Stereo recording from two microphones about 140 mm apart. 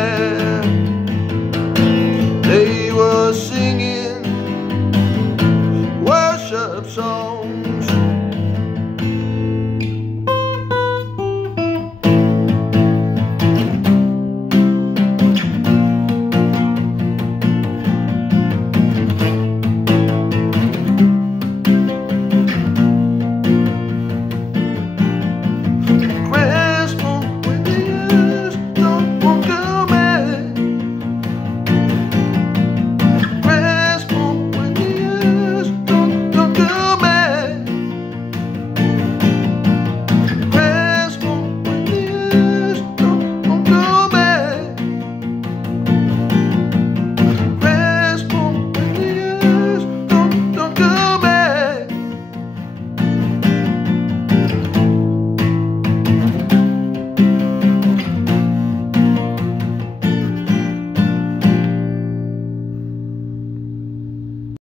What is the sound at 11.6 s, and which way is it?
Music, 25° right (ahead or behind).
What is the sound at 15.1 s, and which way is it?
Music, 25° right (ahead or behind).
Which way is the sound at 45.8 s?
25° right (ahead or behind).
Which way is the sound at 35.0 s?
5° left (ahead or behind).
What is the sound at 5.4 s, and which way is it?
Music, 25° right (ahead or behind).